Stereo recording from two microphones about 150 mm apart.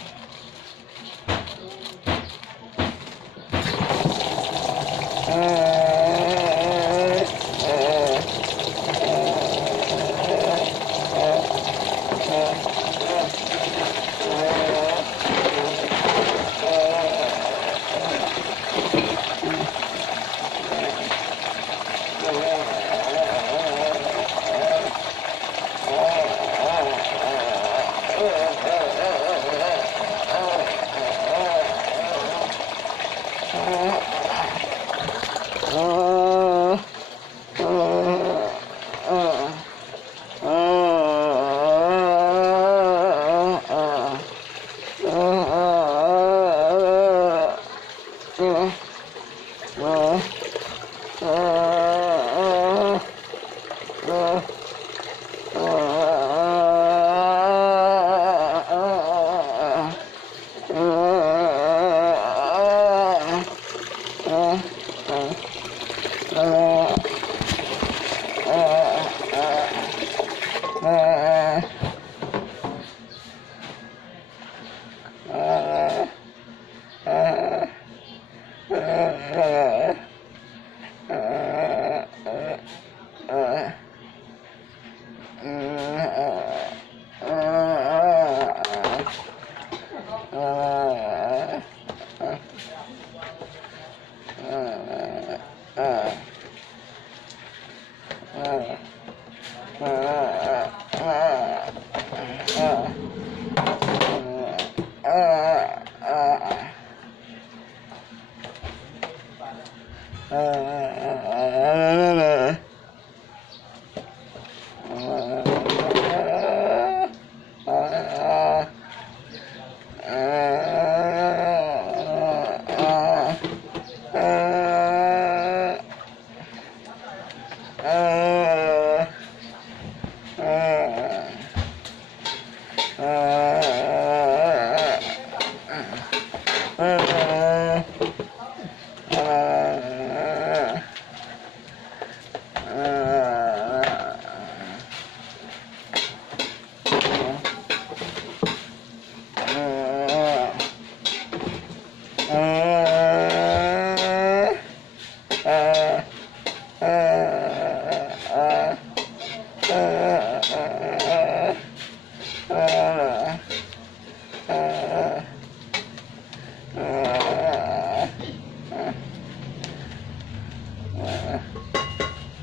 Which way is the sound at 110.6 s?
5° right (ahead or behind).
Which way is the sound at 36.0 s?
Centre (ahead or behind).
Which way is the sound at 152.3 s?
Centre (ahead or behind).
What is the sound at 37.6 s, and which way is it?
Fart, centre (ahead or behind).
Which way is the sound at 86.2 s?
Centre (ahead or behind).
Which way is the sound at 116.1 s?
Centre (ahead or behind).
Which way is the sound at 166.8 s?
Centre (ahead or behind).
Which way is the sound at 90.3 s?
5° right (ahead or behind).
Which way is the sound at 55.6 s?
5° right (ahead or behind).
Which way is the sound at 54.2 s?
10° right (ahead or behind).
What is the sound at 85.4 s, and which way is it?
Livestock, 5° right (ahead or behind).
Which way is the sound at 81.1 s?
5° right (ahead or behind).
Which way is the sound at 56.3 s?
Centre (ahead or behind).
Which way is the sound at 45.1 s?
5° right (ahead or behind).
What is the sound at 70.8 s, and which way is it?
Music, centre (ahead or behind).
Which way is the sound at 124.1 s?
5° right (ahead or behind).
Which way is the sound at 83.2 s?
5° right (ahead or behind).